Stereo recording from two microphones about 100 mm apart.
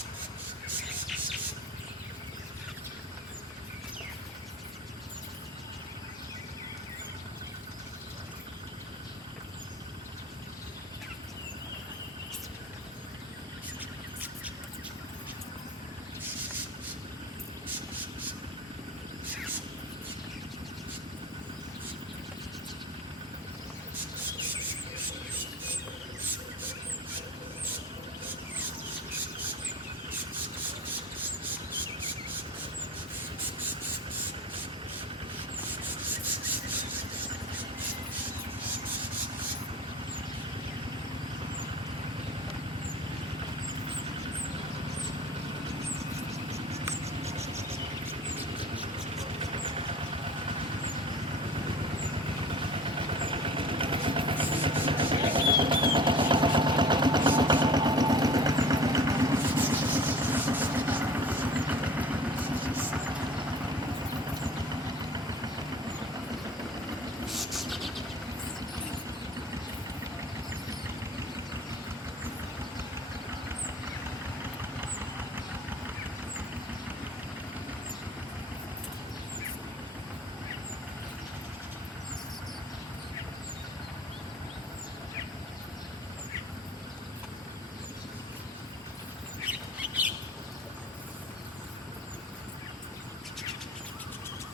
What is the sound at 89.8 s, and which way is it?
Bird, 15° right (ahead or behind).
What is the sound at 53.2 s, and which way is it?
Vehicle, 60° right (ahead or behind).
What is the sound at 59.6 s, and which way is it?
Vehicle, 20° right (ahead or behind).